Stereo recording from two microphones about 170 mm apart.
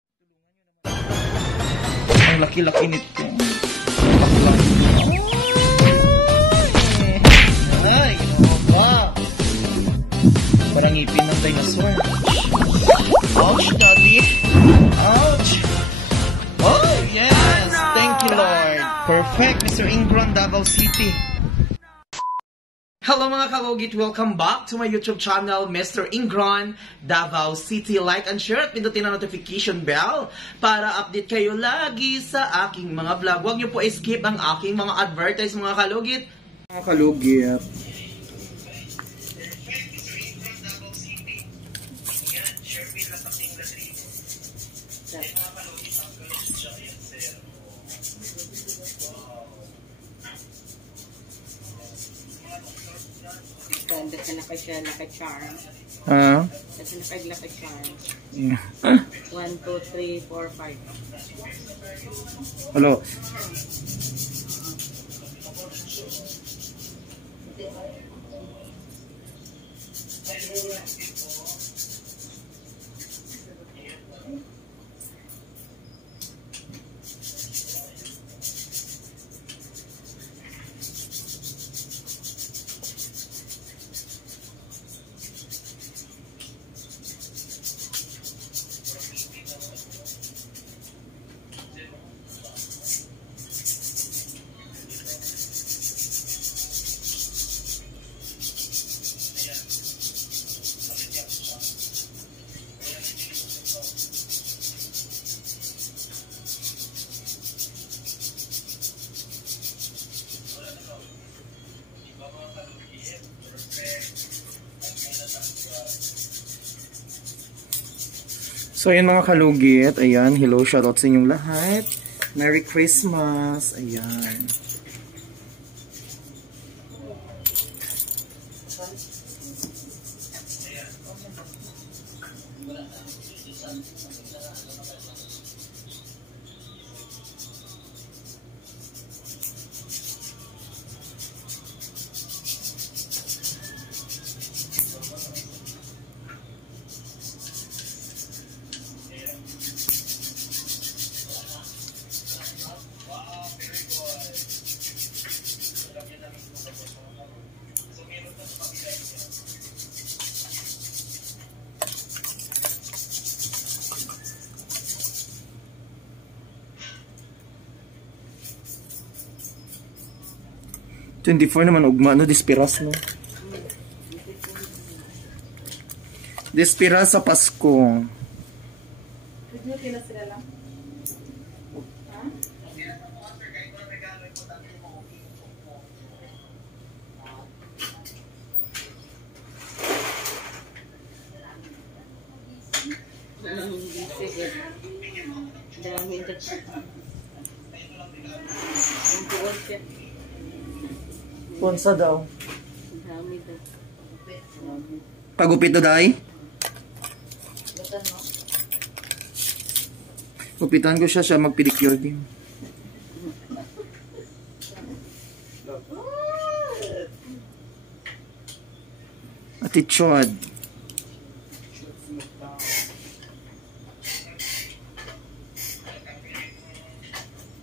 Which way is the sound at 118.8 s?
55° right (ahead or behind).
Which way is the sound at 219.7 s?
90° right.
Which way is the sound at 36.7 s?
80° right.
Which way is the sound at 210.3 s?
85° right.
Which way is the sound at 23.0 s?
Centre (ahead or behind).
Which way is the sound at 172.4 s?
45° right (ahead or behind).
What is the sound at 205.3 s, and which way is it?
Speech, 90° right.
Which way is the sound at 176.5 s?
80° right.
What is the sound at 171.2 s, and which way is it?
Speech, 90° right.